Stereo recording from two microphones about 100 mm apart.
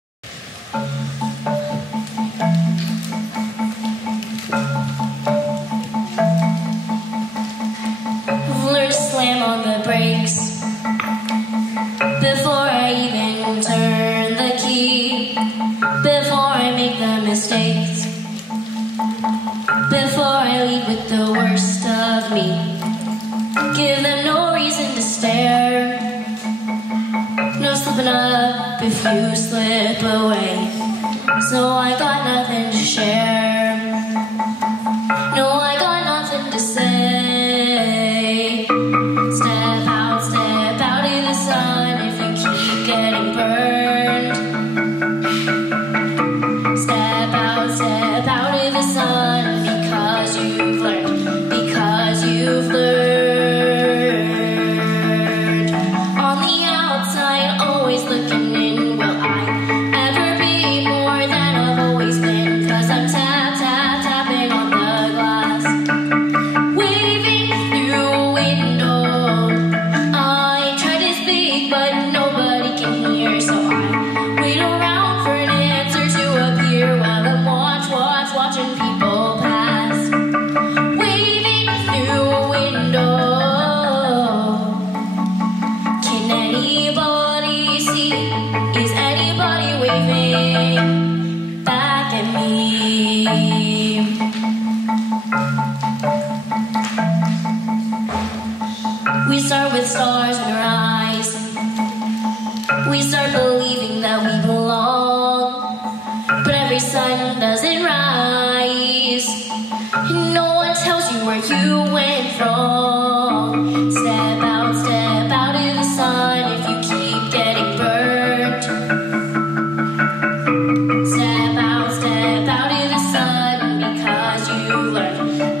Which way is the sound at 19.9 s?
15° right (ahead or behind).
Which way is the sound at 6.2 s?
5° left (ahead or behind).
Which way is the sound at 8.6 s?
15° right (ahead or behind).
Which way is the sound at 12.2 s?
15° right (ahead or behind).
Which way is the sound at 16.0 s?
15° right (ahead or behind).